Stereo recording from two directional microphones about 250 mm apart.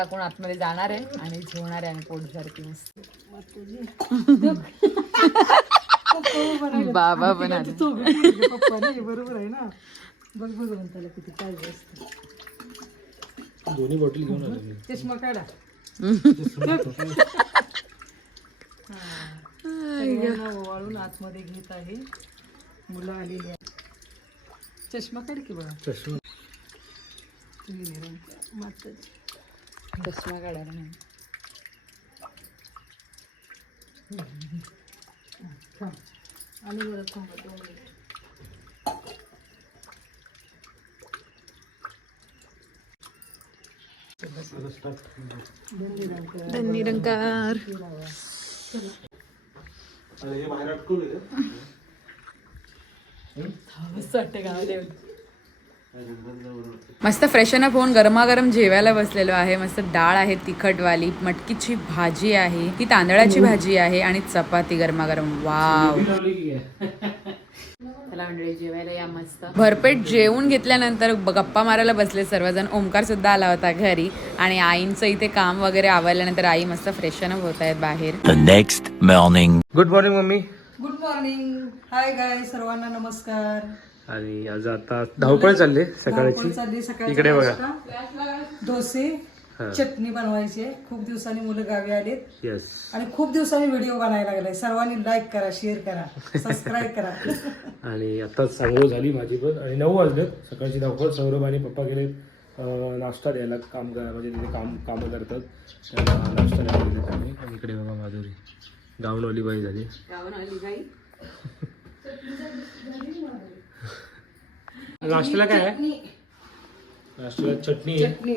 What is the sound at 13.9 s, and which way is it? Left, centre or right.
Speech, right.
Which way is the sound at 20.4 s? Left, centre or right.
Centre.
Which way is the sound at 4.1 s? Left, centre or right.
Centre.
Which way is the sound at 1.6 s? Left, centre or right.
Centre.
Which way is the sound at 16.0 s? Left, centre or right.
Centre.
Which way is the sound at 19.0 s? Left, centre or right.
Centre.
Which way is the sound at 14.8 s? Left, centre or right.
Left.